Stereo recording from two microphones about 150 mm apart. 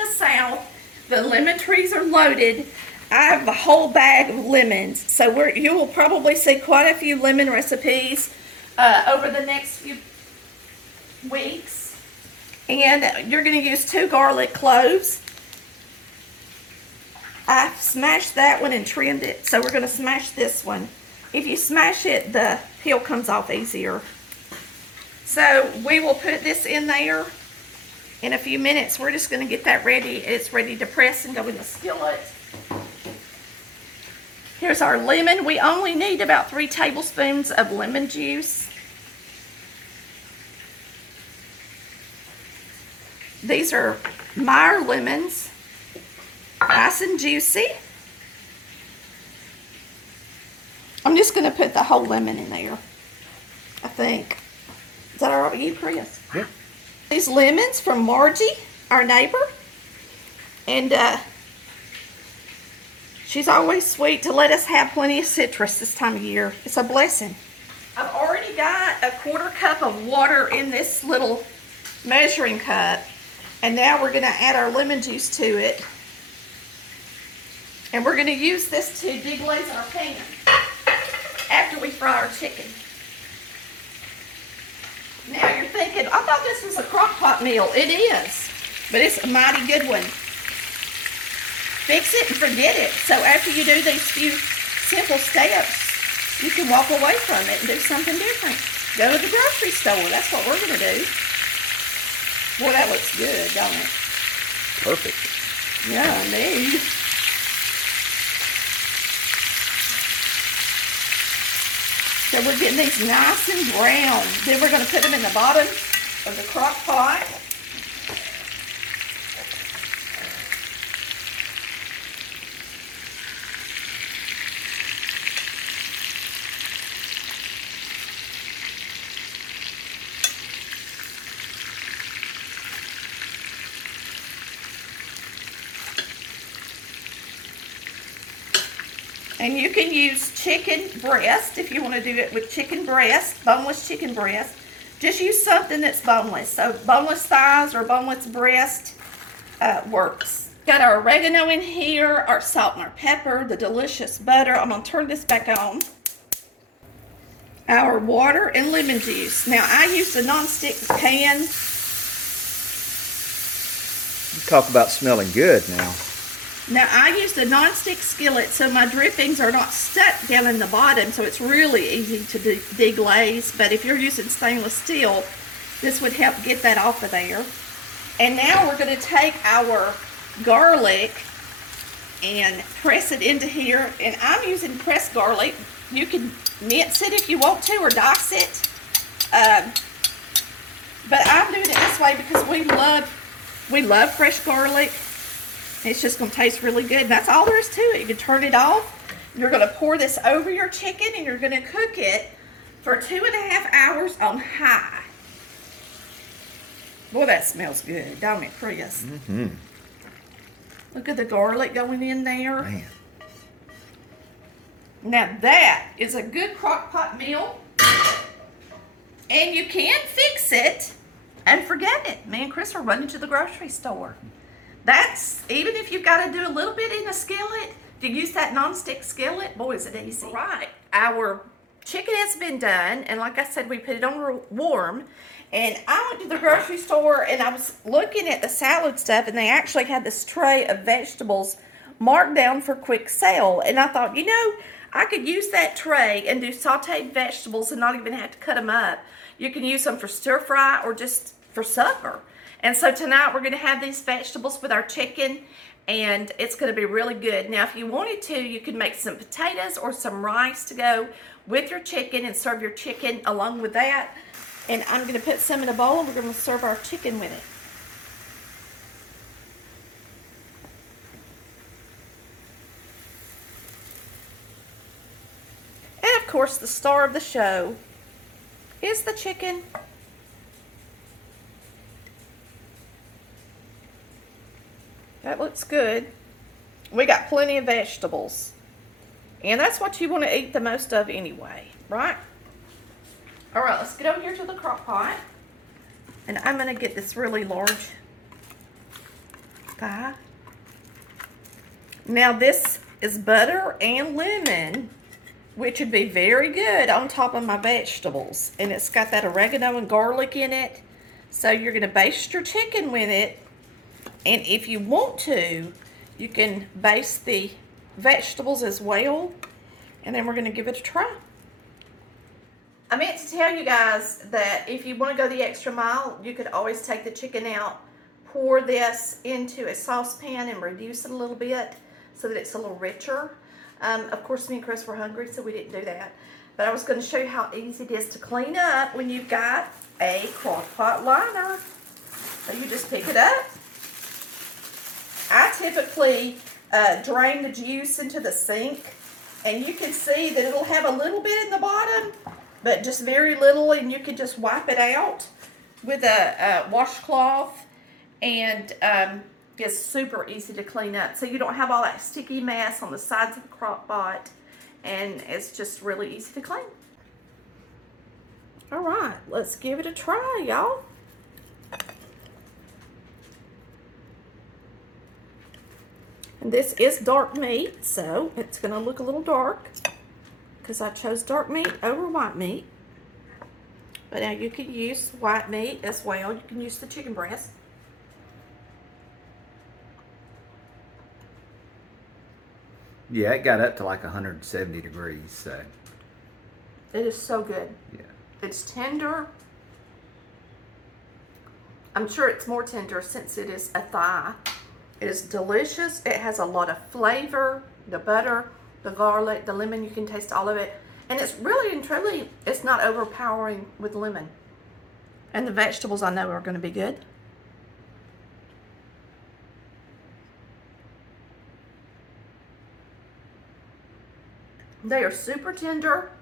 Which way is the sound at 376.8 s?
15° right (ahead or behind).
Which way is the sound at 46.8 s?
Centre (ahead or behind).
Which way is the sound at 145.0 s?
65° right (ahead or behind).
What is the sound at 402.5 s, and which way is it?
A woman's voice, 10° right (ahead or behind).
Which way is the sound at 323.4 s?
5° right (ahead or behind).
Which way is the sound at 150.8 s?
40° left (ahead or behind).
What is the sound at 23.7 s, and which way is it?
Speech, 5° left (ahead or behind).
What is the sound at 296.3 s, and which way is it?
Dishes, 10° right (ahead or behind).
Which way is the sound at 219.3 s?
90° right.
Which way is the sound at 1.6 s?
90° right.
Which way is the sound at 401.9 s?
10° right (ahead or behind).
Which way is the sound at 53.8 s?
25° left (ahead or behind).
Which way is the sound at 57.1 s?
25° left (ahead or behind).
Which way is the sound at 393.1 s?
15° right (ahead or behind).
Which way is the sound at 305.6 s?
25° right (ahead or behind).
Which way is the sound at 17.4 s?
15° left (ahead or behind).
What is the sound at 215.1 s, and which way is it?
A woman's voice, 55° right (ahead or behind).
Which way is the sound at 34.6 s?
5° left (ahead or behind).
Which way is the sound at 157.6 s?
60° left (ahead or behind).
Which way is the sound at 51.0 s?
35° left (ahead or behind).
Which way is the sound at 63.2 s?
10° left (ahead or behind).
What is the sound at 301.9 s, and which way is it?
Speech, 15° right (ahead or behind).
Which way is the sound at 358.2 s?
80° right.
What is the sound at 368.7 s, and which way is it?
Speech, 15° right (ahead or behind).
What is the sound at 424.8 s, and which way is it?
A woman's voice, 15° right (ahead or behind).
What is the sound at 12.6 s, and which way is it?
A woman's voice, 10° left (ahead or behind).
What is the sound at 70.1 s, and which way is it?
Speech, 10° left (ahead or behind).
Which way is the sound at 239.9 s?
15° right (ahead or behind).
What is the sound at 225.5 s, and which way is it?
A woman's voice, 20° right (ahead or behind).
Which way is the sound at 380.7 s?
15° right (ahead or behind).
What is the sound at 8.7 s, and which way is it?
Speech, 35° right (ahead or behind).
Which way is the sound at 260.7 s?
10° right (ahead or behind).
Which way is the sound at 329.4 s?
5° right (ahead or behind).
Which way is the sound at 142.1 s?
60° right (ahead or behind).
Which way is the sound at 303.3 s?
15° right (ahead or behind).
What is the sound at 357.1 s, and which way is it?
Speech, 35° right (ahead or behind).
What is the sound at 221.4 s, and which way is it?
A woman's voice, 25° right (ahead or behind).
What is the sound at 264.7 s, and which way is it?
Speech, 50° left (ahead or behind).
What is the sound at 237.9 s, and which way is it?
A woman's voice, centre (ahead or behind).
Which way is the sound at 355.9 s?
90° right.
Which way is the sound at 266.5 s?
50° left (ahead or behind).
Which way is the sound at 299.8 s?
15° right (ahead or behind).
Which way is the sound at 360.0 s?
25° right (ahead or behind).